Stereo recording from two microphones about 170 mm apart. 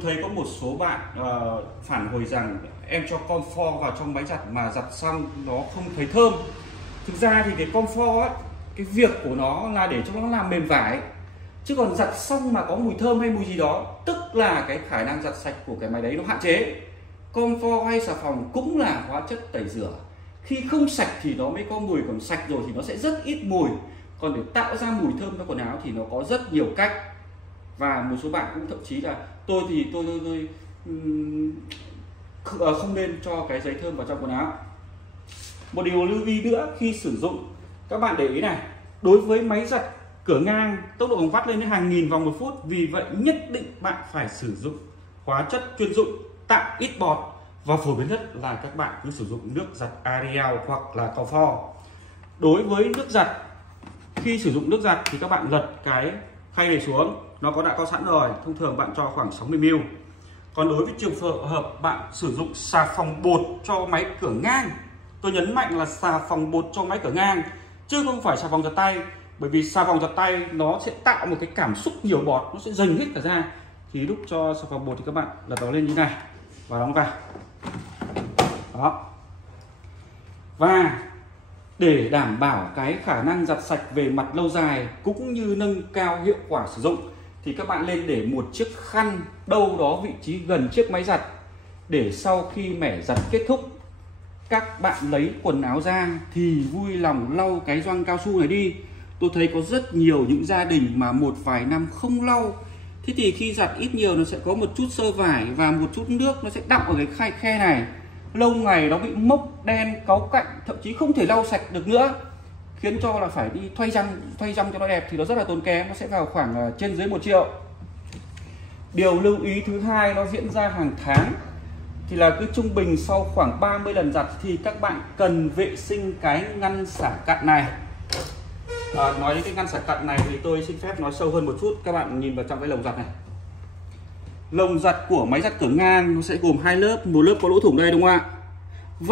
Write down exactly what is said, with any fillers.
Thấy có một số bạn uh, phản hồi rằng em cho Comfort vào trong máy giặt mà giặt xong nó không thấy thơm. Thực ra thì cái Comfort ấy, cái việc của nó là để cho nó làm mềm vải, chứ còn giặt xong mà có mùi thơm hay mùi gì đó, tức là cái khả năng giặt sạch của cái máy đấy nó hạn chế. Comfort hay xà phòng cũng là hóa chất tẩy rửa, khi không sạch thì nó mới có mùi, còn sạch rồi thì nó sẽ rất ít mùi. Còn để tạo ra mùi thơm cho quần áo thì nó có rất nhiều cách. Và một số bạn cũng thậm chí là tôi thì tôi tôi, tôi um, không nên cho cái giấy thơm vào trong quần áo. Một điều lưu ý nữa khi sử dụng, các bạn để ý này, đối với máy giặt cửa ngang tốc độ vắt lên đến hàng nghìn vòng một phút, vì vậy nhất định bạn phải sử dụng hóa chất chuyên dụng tạo ít bọt, và phổ biến nhất là các bạn cứ sử dụng nước giặt Ariel hoặc là Comfort. Đối với nước giặt, khi sử dụng nước giặt thì các bạn lật cái khay này xuống, nó có đã có sẵn rồi, thông thường bạn cho khoảng sáu mươi mi li lít. Còn đối với trường hợp bạn sử dụng xà phòng bột cho máy cửa ngang, tôi nhấn mạnh là xà phòng bột cho máy cửa ngang chứ không phải xà phòng giặt tay, bởi vì xà phòng giặt tay nó sẽ tạo một cái cảm xúc nhiều bọt, nó sẽ dành hết cả ra. Thì lúc cho xà phòng bột thì các bạn lật nó lên như này và đóng vào đó. Và để đảm bảo cái khả năng giặt sạch về mặt lâu dài cũng như nâng cao hiệu quả sử dụng thì các bạn nên để một chiếc khăn đâu đó vị trí gần chiếc máy giặt, để sau khi mẻ giặt kết thúc các bạn lấy quần áo ra thì vui lòng lau cái gioăng cao su này đi. Tôi thấy có rất nhiều những gia đình mà một vài năm không lau, thế thì khi giặt ít nhiều nó sẽ có một chút sơ vải và một chút nước nó sẽ đọng ở cái khay khe này, lâu ngày nó bị mốc đen cáu cạnh, thậm chí không thể lau sạch được nữa, khiến cho là phải đi thoay răng thoay răng cho nó đẹp thì nó rất là tốn kém, nó sẽ vào khoảng trên dưới một triệu. Điều lưu ý thứ hai nó diễn ra hàng tháng thì là cứ trung bình sau khoảng ba mươi lần giặt thì các bạn cần vệ sinh cái ngăn xả cặn này. À, nói đến cái ngăn xả cặn này thì tôi xin phép nói sâu hơn một chút. Các bạn nhìn vào trong cái lồng giặt này, lồng giặt của máy giặt cửa ngang nó sẽ gồm hai lớp, một lớp có lỗ thủng đây đúng không ạ?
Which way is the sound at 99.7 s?
60° left (ahead or behind).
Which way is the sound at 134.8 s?
45° left (ahead or behind).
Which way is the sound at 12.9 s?
65° left (ahead or behind).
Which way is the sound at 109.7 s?
55° left (ahead or behind).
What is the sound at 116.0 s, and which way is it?
A woman's voice, 60° left (ahead or behind).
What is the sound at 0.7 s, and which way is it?
Speech, 45° left (ahead or behind).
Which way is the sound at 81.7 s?
40° left (ahead or behind).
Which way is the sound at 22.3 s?
55° left (ahead or behind).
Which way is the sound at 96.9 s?
60° left (ahead or behind).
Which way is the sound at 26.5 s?
65° left (ahead or behind).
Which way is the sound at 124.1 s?
Centre (ahead or behind).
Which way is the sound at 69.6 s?
30° left (ahead or behind).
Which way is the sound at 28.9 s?
55° left (ahead or behind).